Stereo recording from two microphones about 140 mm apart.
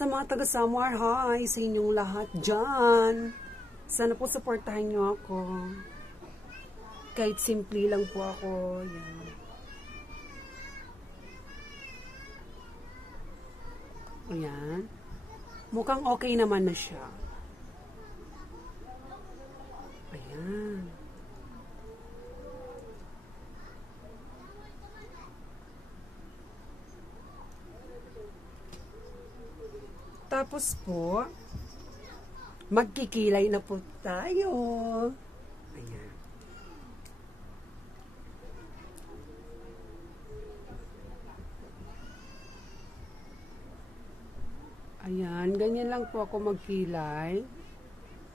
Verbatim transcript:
Sa mga taga-Samar, hi sa inyong lahat dyan. Sana po supportahan nyo ako. Kahit simple lang po ako. Yan. Ayan. Mukhang okay naman na siya. Ayan. Tapos po, magkikilay na po tayo. Ayan. Ayan, ganyan lang po ako magkilay.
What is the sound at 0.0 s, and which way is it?
A woman's voice, 15° right (ahead or behind).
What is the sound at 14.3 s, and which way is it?
A woman's voice, 10° right (ahead or behind).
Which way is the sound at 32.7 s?
10° right (ahead or behind).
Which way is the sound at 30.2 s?
Centre (ahead or behind).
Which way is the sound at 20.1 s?
15° right (ahead or behind).